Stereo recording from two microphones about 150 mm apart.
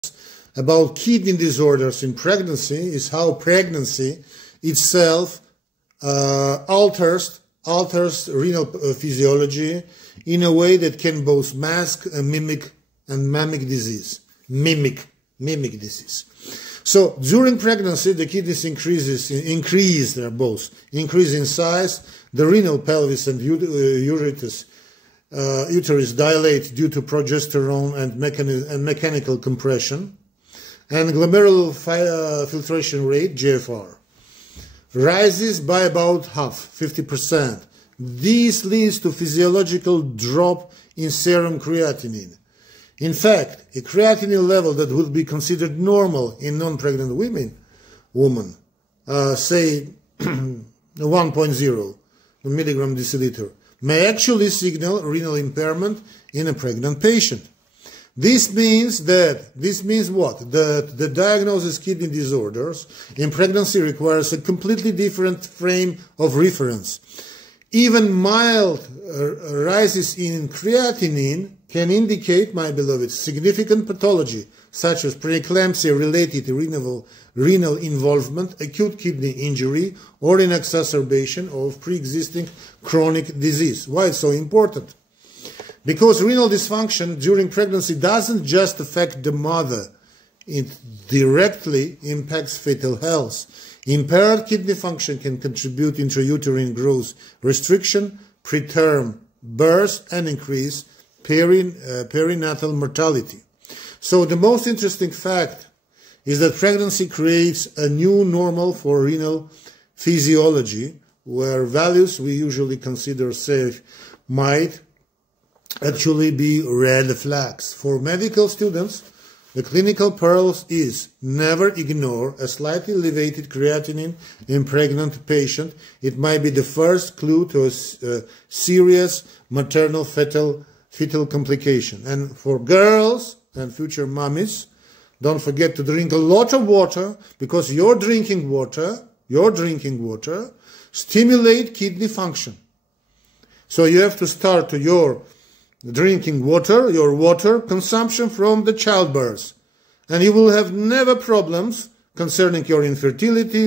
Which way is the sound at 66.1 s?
30° left (ahead or behind).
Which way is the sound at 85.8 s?
30° left (ahead or behind).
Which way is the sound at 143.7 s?
25° left (ahead or behind).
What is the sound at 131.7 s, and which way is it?
Speech, 30° left (ahead or behind).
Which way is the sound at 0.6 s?
35° left (ahead or behind).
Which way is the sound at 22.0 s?
25° left (ahead or behind).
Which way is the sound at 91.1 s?
20° left (ahead or behind).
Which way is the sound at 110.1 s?
30° left (ahead or behind).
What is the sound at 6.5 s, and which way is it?
Speech, 20° left (ahead or behind).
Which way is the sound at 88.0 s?
30° left (ahead or behind).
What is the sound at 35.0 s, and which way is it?
A man's voice, 25° left (ahead or behind).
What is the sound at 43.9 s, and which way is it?
A man's voice, 30° left (ahead or behind).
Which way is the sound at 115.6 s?
30° left (ahead or behind).